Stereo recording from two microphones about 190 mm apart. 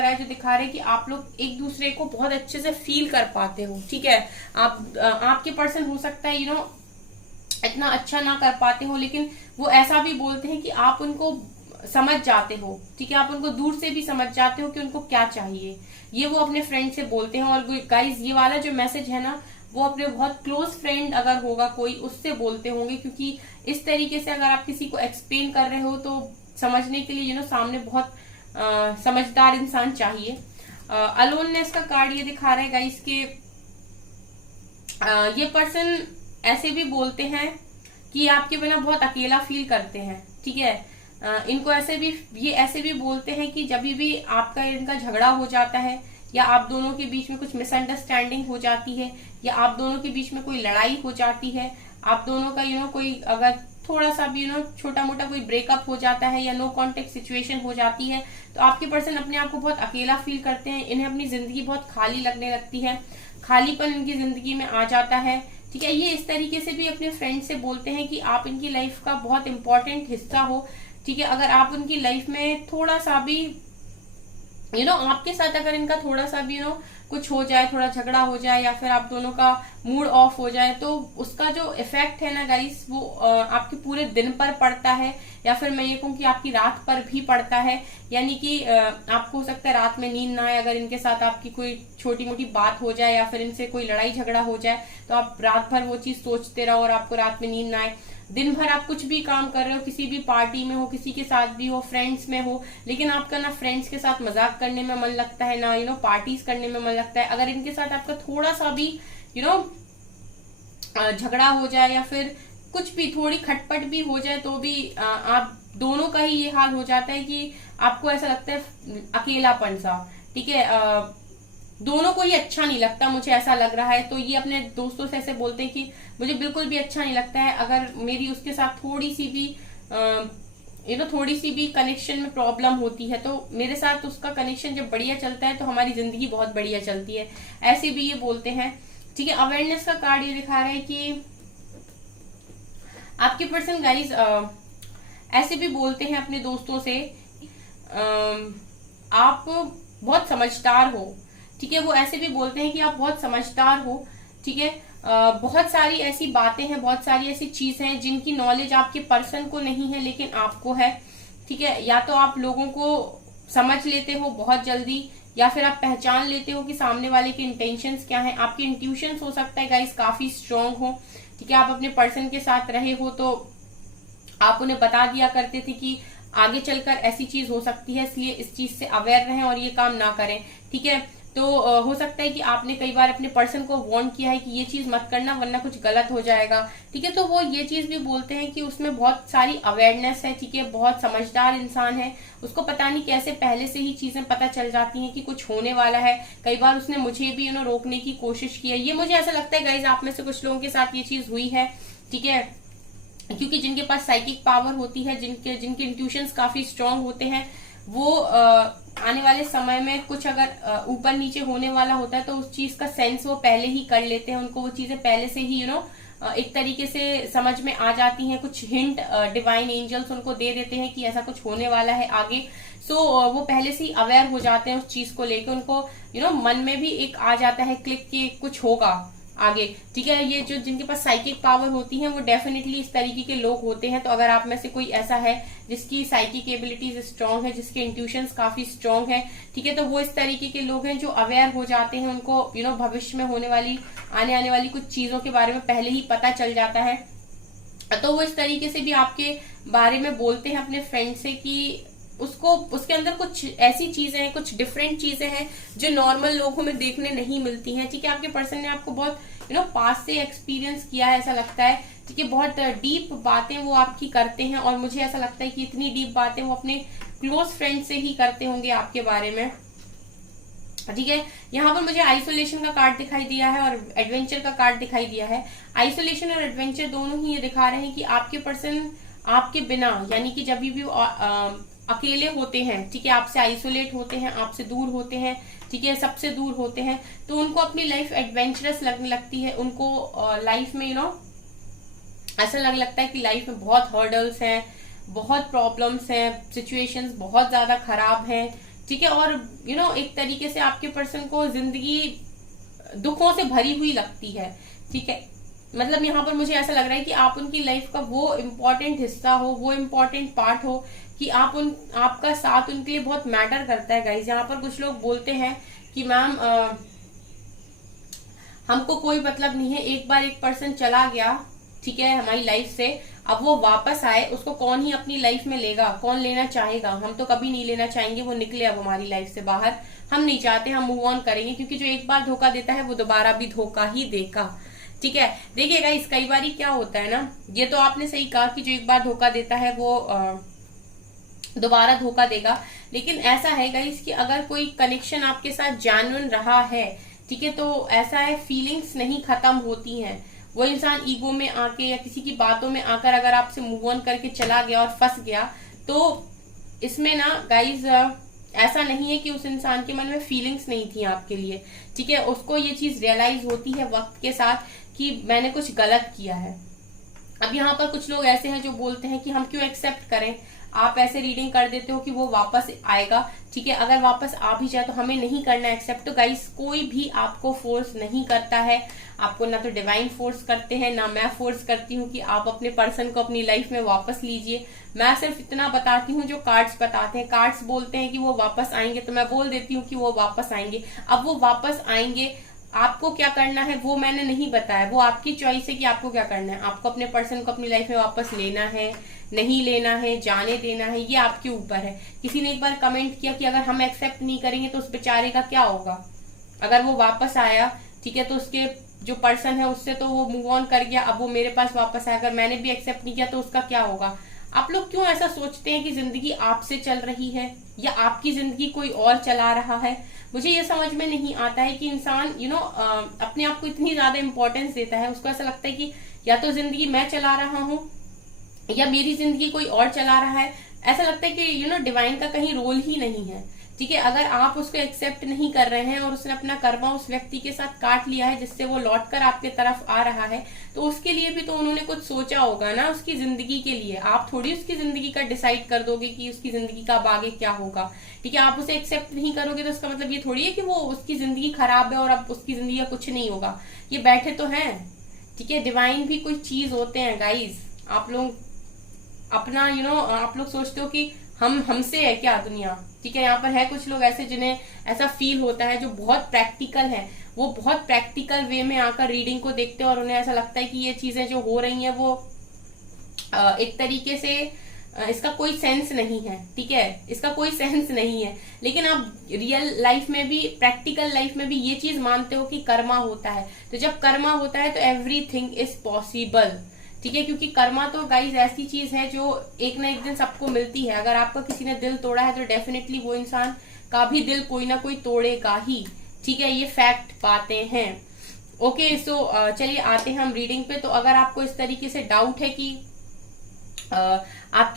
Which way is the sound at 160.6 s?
55° left (ahead or behind).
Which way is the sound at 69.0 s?
55° left (ahead or behind).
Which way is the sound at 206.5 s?
55° left (ahead or behind).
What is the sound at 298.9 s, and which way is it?
A woman's voice, 55° left (ahead or behind).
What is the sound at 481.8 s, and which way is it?
A woman's voice, 55° left (ahead or behind).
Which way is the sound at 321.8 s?
55° left (ahead or behind).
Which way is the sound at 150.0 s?
55° left (ahead or behind).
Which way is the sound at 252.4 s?
55° left (ahead or behind).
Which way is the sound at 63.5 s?
55° left (ahead or behind).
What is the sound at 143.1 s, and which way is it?
A woman's voice, 55° left (ahead or behind).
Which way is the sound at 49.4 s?
55° left (ahead or behind).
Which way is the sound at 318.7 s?
55° left (ahead or behind).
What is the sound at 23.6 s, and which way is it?
A woman's voice, 55° left (ahead or behind).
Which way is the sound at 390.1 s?
50° left (ahead or behind).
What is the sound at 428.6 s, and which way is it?
A woman's voice, 55° left (ahead or behind).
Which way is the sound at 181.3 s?
55° left (ahead or behind).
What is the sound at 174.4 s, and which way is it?
A woman's voice, 55° left (ahead or behind).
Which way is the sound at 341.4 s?
55° left (ahead or behind).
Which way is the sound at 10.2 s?
55° left (ahead or behind).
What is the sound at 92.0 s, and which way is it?
Speech, 65° left (ahead or behind).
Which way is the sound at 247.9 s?
55° left (ahead or behind).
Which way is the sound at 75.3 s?
60° left (ahead or behind).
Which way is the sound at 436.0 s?
55° left (ahead or behind).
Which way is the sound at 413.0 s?
55° left (ahead or behind).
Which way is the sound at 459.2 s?
55° left (ahead or behind).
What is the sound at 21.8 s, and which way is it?
A woman's voice, 50° left (ahead or behind).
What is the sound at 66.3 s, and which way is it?
A woman's voice, 55° left (ahead or behind).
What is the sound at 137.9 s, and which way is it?
A woman's voice, 50° left (ahead or behind).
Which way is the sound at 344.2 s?
50° left (ahead or behind).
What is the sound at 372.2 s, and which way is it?
A woman's voice, 55° left (ahead or behind).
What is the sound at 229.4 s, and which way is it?
A woman's voice, 60° left (ahead or behind).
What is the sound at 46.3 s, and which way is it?
Speech, 55° left (ahead or behind).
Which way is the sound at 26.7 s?
50° left (ahead or behind).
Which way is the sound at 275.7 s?
55° left (ahead or behind).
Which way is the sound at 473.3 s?
60° left (ahead or behind).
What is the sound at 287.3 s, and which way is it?
A woman's voice, 55° left (ahead or behind).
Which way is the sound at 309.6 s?
55° left (ahead or behind).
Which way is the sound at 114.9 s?
50° left (ahead or behind).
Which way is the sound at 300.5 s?
60° left (ahead or behind).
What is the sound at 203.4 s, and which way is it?
A woman's voice, 55° left (ahead or behind).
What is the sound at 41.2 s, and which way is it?
A woman's voice, 55° left (ahead or behind).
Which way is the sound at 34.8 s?
50° left (ahead or behind).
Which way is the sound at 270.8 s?
55° left (ahead or behind).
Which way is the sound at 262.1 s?
50° left (ahead or behind).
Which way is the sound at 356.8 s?
50° left (ahead or behind).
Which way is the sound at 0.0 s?
50° left (ahead or behind).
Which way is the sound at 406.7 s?
55° left (ahead or behind).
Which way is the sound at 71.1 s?
55° left (ahead or behind).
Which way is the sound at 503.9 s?
50° left (ahead or behind).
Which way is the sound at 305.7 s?
55° left (ahead or behind).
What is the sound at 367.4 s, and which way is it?
A woman's voice, 55° left (ahead or behind).